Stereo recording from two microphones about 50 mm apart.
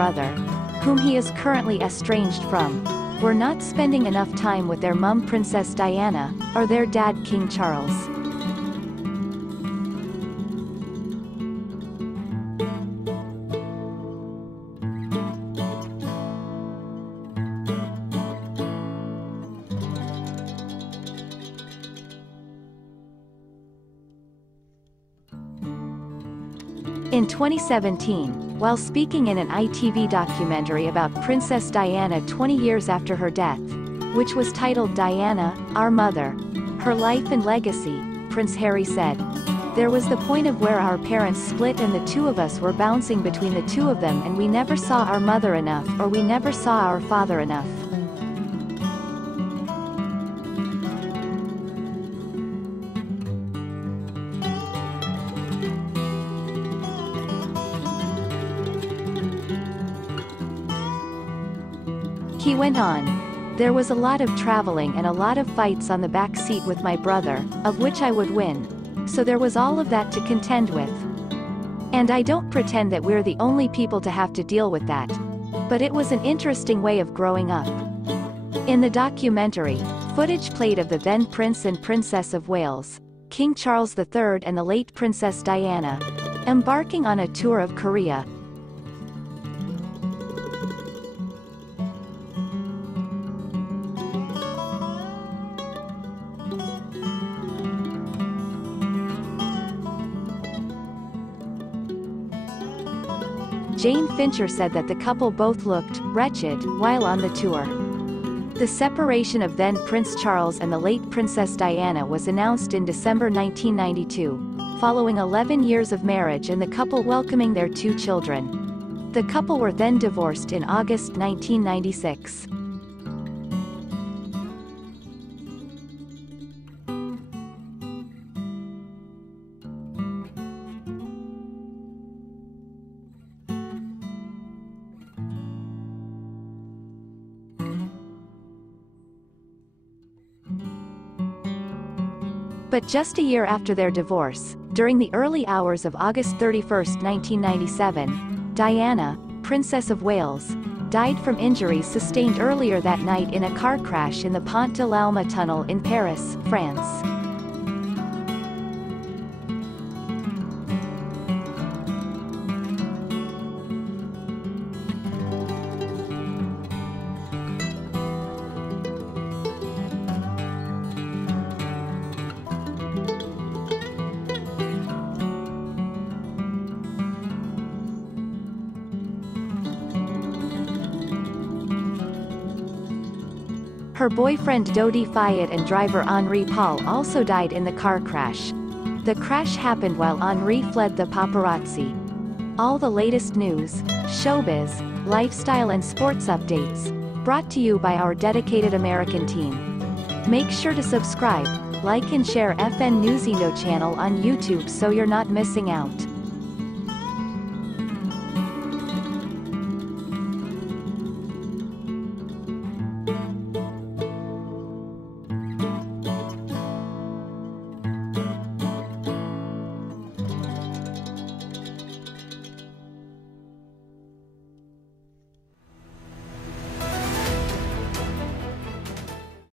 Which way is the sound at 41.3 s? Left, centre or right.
Centre.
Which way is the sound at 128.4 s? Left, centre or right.
Left.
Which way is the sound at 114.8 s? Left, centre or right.
Centre.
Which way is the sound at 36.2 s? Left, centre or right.
Centre.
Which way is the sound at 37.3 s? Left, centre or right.
Centre.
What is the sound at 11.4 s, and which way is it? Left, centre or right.
Music, left.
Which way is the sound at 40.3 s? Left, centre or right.
Centre.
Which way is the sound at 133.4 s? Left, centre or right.
Left.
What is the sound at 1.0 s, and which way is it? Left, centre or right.
Speech, centre.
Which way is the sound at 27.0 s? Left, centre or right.
Centre.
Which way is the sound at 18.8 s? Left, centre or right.
Left.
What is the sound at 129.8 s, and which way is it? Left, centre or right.
Music, left.